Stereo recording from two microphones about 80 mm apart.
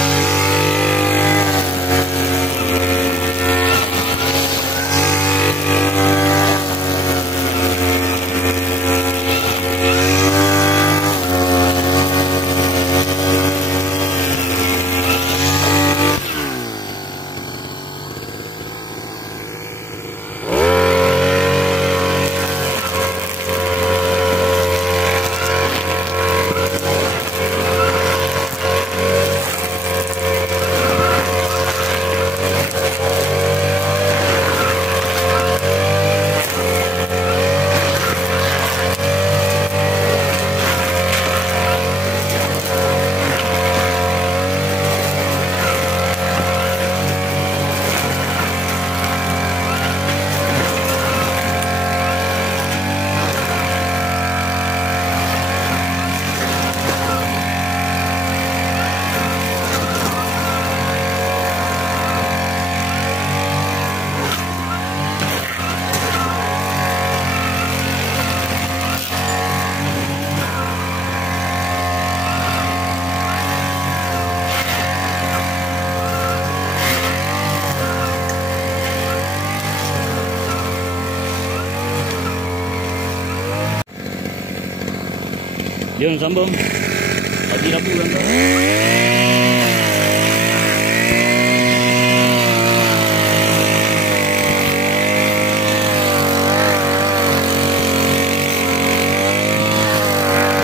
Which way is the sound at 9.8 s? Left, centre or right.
Left.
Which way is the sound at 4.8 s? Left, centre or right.
Left.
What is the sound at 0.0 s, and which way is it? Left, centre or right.
Vehicle, centre.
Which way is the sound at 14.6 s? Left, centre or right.
Left.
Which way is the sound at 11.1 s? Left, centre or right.
Left.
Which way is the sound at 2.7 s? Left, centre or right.
Left.